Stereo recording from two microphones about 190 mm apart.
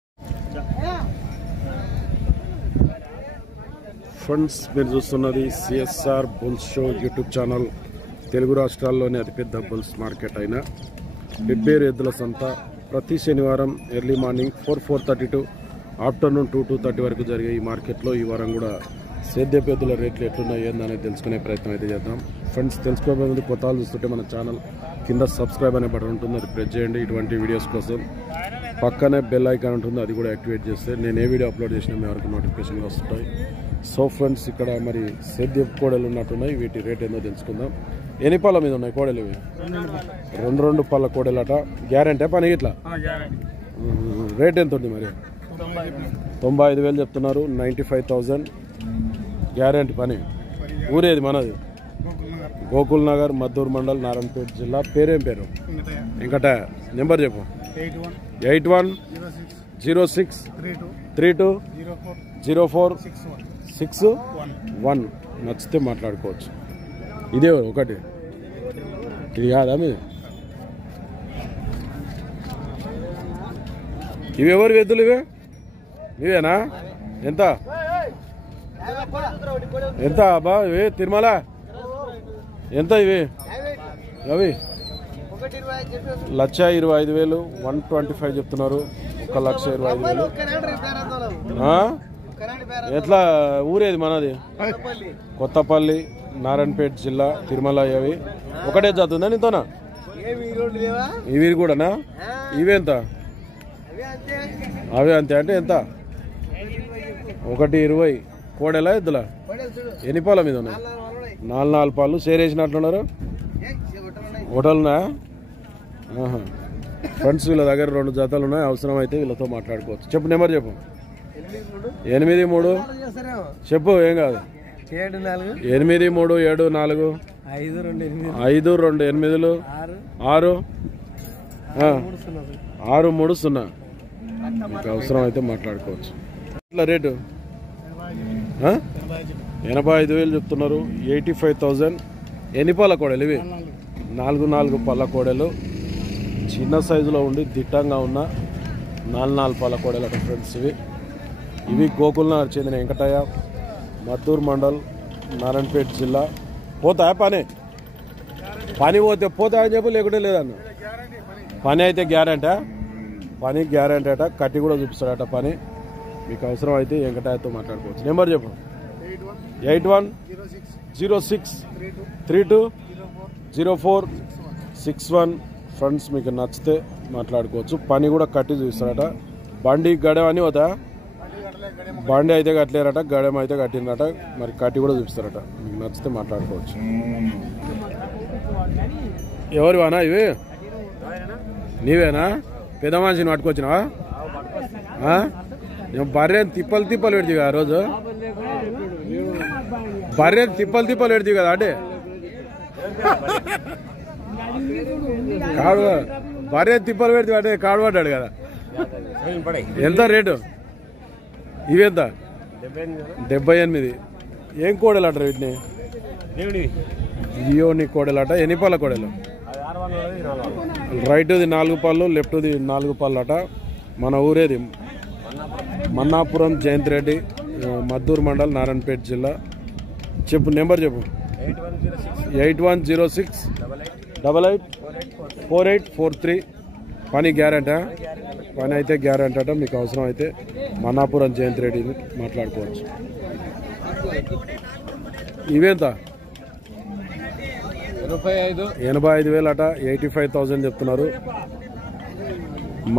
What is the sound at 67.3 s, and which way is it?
Speech, 25° right (ahead or behind).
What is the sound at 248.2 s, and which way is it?
Speech, 25° right (ahead or behind).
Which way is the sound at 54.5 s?
20° right (ahead or behind).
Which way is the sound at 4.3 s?
Centre (ahead or behind).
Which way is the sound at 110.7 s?
35° left (ahead or behind).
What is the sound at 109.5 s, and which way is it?
Speech, 25° left (ahead or behind).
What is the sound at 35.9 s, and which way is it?
Speech, centre (ahead or behind).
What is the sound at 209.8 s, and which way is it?
Speech, 10° right (ahead or behind).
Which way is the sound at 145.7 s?
50° right (ahead or behind).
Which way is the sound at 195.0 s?
10° right (ahead or behind).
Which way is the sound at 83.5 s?
20° right (ahead or behind).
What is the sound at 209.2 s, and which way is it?
A man's voice, 25° right (ahead or behind).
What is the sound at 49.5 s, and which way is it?
Speech, 10° right (ahead or behind).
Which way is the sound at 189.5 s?
10° right (ahead or behind).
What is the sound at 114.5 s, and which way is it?
Speech, centre (ahead or behind).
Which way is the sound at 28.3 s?
10° left (ahead or behind).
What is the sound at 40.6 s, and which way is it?
Speech, 5° right (ahead or behind).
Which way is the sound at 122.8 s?
20° left (ahead or behind).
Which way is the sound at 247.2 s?
60° left (ahead or behind).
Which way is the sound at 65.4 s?
Centre (ahead or behind).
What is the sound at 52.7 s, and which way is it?
Speech, 10° right (ahead or behind).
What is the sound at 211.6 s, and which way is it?
Speech, 10° right (ahead or behind).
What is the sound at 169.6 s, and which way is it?
A man's voice, 5° left (ahead or behind).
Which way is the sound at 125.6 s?
Centre (ahead or behind).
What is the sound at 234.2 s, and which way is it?
A man's voice, 5° left (ahead or behind).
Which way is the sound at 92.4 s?
25° right (ahead or behind).